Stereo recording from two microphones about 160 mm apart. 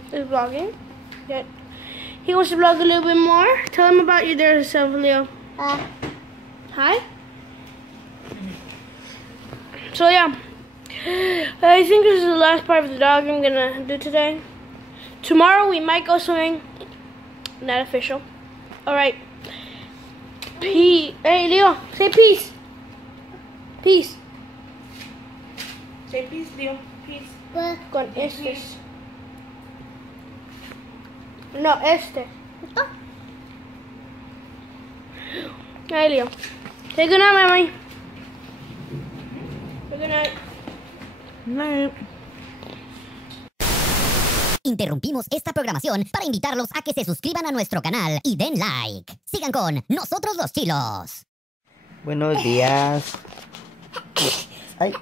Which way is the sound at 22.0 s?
20° right (ahead or behind).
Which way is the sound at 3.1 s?
50° right (ahead or behind).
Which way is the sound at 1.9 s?
10° right (ahead or behind).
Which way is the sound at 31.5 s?
15° right (ahead or behind).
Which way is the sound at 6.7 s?
30° right (ahead or behind).